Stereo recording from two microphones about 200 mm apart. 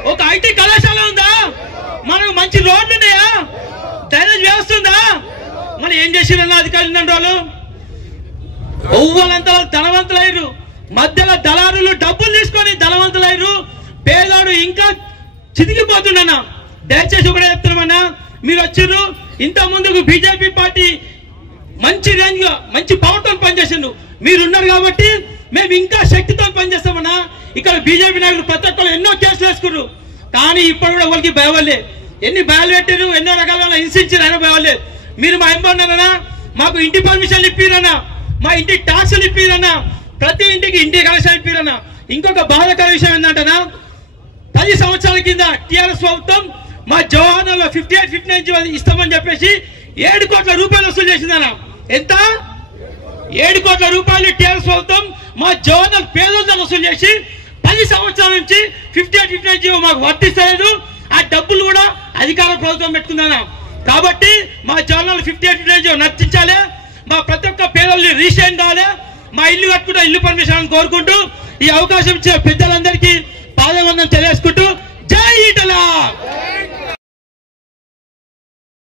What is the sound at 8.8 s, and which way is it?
A man's voice, 50° left (ahead or behind).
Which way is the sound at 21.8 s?
50° left (ahead or behind).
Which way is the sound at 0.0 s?
50° left (ahead or behind).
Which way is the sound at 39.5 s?
45° left (ahead or behind).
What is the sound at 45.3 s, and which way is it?
A man's voice, 45° left (ahead or behind).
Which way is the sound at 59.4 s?
50° left (ahead or behind).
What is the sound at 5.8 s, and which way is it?
A man's voice, 45° left (ahead or behind).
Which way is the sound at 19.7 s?
45° left (ahead or behind).